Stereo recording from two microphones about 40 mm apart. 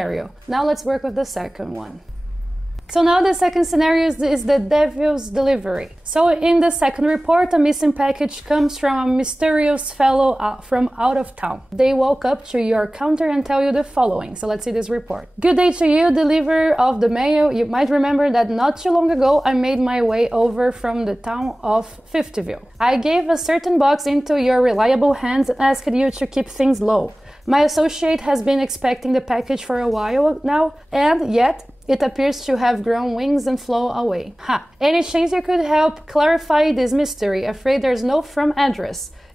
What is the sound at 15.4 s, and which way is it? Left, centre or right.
A woman's voice, right.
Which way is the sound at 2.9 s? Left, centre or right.
Centre.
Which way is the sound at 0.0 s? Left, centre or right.
Centre.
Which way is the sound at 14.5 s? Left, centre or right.
Centre.